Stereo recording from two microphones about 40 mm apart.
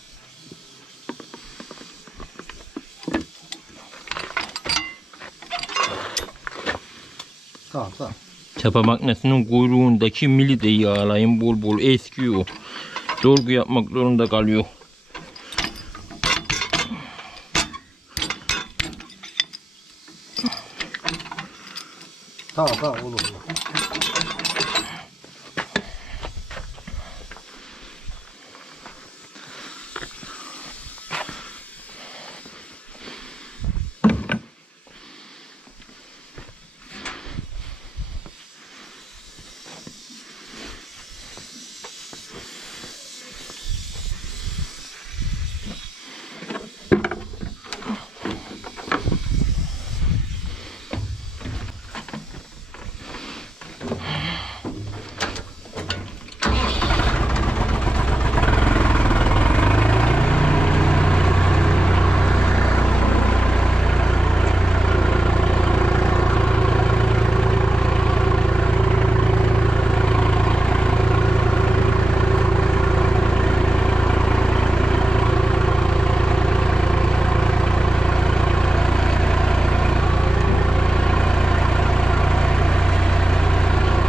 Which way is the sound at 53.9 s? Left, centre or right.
Centre.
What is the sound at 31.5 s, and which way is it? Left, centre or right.
Hiss, left.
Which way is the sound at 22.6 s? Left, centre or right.
Centre.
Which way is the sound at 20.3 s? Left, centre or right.
Centre.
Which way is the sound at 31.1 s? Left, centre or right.
Left.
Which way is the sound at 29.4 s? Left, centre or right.
Centre.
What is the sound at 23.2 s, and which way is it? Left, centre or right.
Speech, left.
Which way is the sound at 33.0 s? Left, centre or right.
Centre.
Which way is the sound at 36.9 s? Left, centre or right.
Left.